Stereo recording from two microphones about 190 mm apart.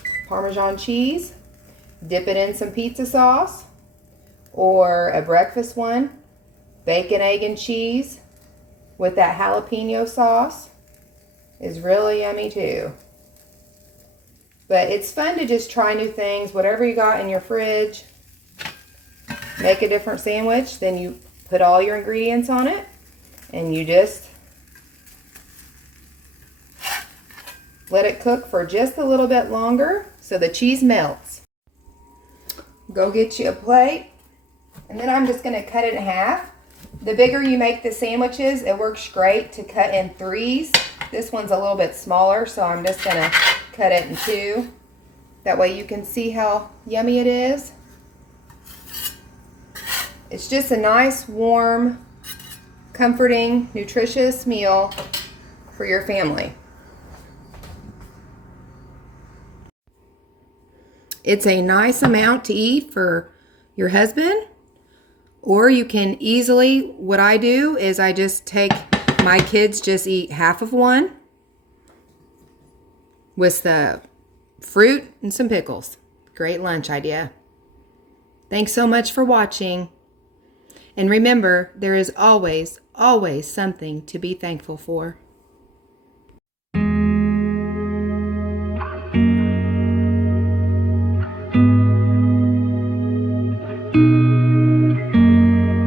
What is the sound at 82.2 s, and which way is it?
A woman's voice, 40° right (ahead or behind).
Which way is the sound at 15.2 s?
30° right (ahead or behind).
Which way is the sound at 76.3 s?
90° right.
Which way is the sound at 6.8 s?
30° right (ahead or behind).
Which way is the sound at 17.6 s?
30° right (ahead or behind).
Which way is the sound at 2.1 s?
30° right (ahead or behind).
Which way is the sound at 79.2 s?
65° right (ahead or behind).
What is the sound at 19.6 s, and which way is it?
Speech, 35° right (ahead or behind).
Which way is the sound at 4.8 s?
35° right (ahead or behind).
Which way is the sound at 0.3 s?
30° right (ahead or behind).